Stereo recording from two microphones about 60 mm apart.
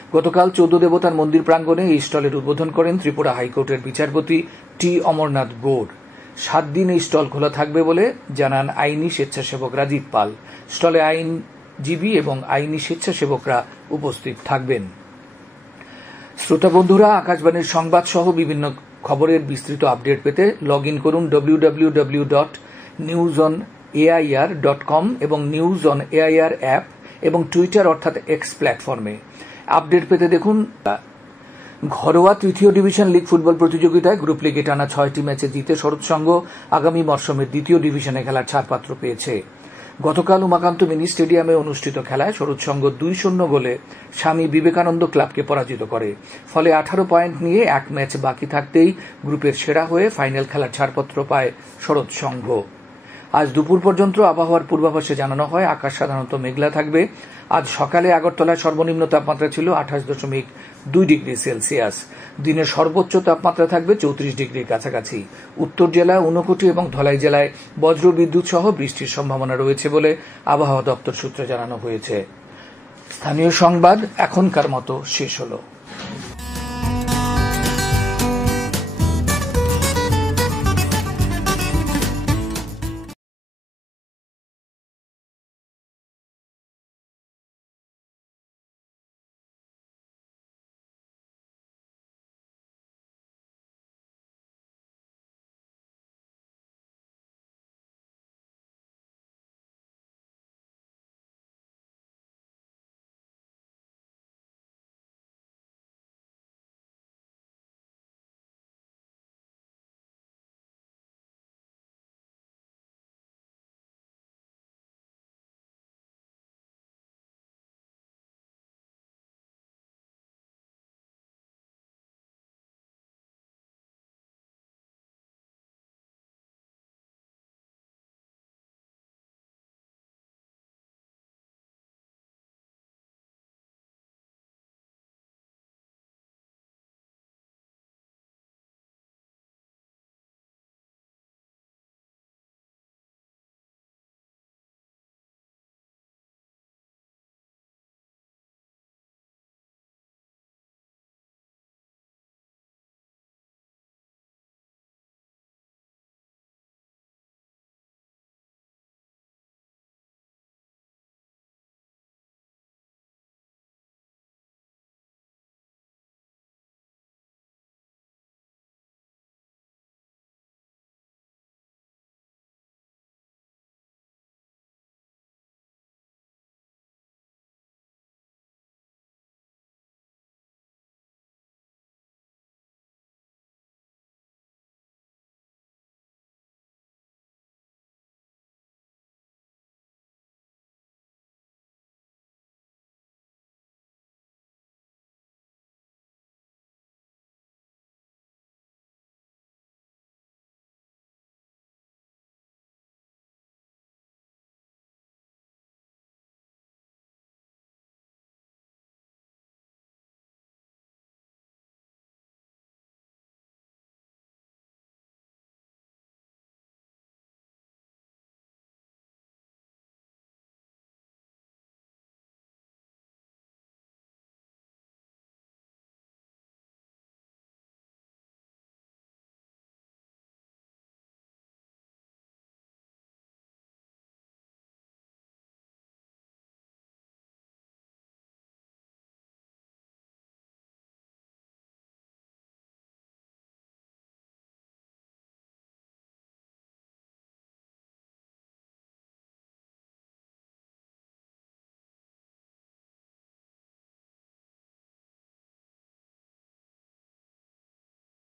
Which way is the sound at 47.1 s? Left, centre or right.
Right.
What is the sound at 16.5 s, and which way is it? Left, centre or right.
A man's voice, right.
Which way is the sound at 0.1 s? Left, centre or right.
Right.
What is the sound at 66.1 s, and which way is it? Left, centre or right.
Speech, right.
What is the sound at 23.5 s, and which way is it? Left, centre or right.
A man's voice, right.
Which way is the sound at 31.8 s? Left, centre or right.
Right.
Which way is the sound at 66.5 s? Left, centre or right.
Right.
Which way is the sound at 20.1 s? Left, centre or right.
Right.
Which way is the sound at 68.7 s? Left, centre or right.
Right.